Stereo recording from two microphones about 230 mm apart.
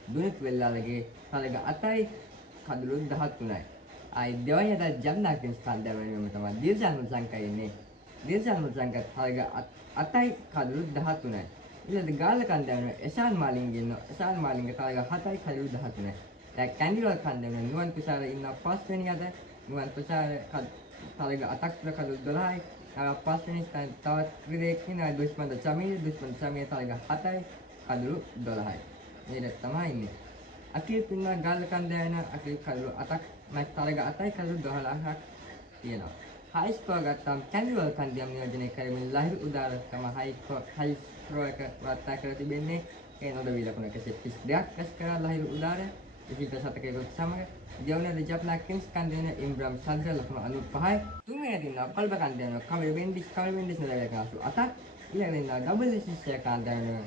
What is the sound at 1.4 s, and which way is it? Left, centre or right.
Speech, right.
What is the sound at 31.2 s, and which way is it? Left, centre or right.
Speech, right.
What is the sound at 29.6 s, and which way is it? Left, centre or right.
Speech, right.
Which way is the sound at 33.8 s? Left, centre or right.
Right.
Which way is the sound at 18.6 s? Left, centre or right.
Right.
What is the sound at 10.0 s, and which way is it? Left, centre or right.
Speech, right.